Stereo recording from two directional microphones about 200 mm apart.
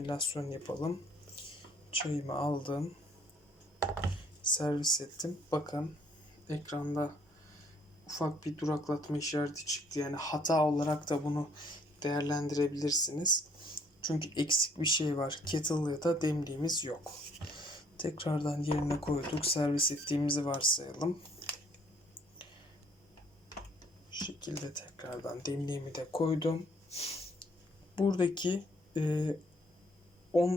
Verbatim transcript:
simülasyon yapalım. Çayımı aldım. Servis ettim. Bakın ekranda ufak bir duraklatma işareti çıktı. Yani hata olarak da bunu değerlendirebilirsiniz. Çünkü eksik bir şey var. Kettle ya da demliğimiz yok. Tekrardan yerine koyduk. Servis ettiğimizi varsayalım. Bu şekilde tekrardan demliğimi de koydum. Buradaki e, on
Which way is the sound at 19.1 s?
30° left (ahead or behind).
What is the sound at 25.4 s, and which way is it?
Speech, 20° left (ahead or behind).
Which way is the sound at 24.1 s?
20° left (ahead or behind).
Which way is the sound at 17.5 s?
25° left (ahead or behind).